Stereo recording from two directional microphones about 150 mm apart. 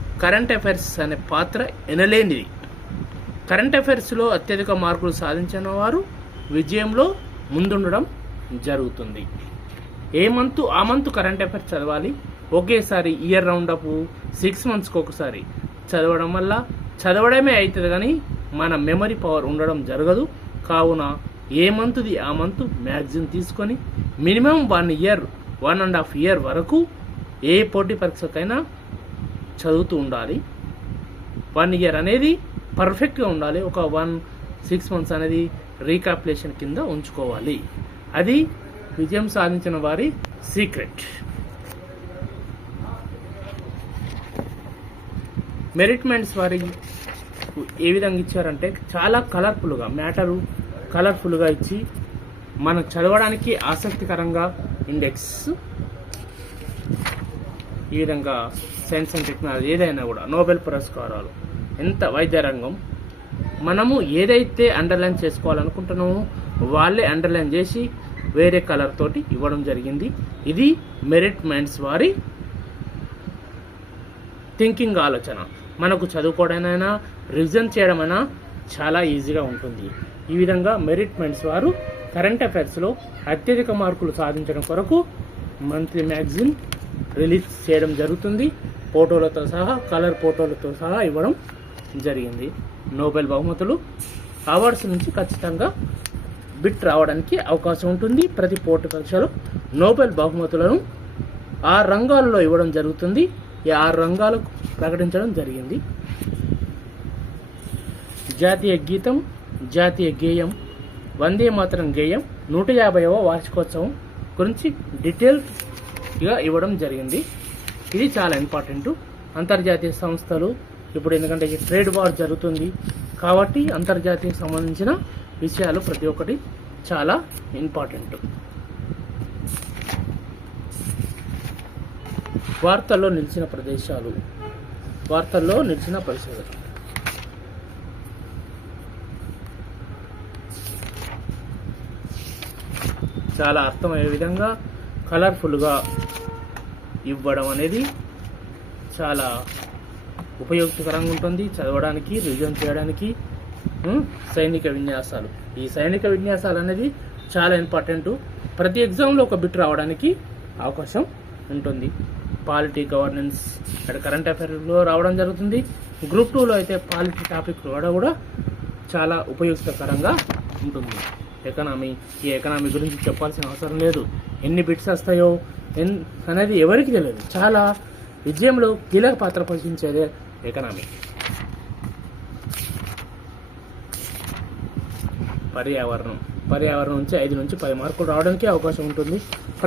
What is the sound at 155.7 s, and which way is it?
Speech, 20° right (ahead or behind).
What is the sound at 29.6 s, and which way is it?
Speech, 10° right (ahead or behind).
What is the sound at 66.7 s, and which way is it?
Speech, 10° right (ahead or behind).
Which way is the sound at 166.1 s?
5° right (ahead or behind).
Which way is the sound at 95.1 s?
15° right (ahead or behind).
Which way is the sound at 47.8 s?
15° right (ahead or behind).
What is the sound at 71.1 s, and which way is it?
Speech, 5° right (ahead or behind).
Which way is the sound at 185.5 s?
20° right (ahead or behind).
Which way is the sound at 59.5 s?
15° right (ahead or behind).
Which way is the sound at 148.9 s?
15° right (ahead or behind).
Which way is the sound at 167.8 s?
10° right (ahead or behind).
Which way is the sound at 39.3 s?
5° right (ahead or behind).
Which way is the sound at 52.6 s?
15° right (ahead or behind).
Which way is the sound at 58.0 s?
15° right (ahead or behind).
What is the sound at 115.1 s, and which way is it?
Speech, 15° right (ahead or behind).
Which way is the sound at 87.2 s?
10° right (ahead or behind).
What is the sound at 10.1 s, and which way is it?
Speech, 10° right (ahead or behind).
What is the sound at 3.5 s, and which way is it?
Speech, 5° right (ahead or behind).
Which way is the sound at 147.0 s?
10° right (ahead or behind).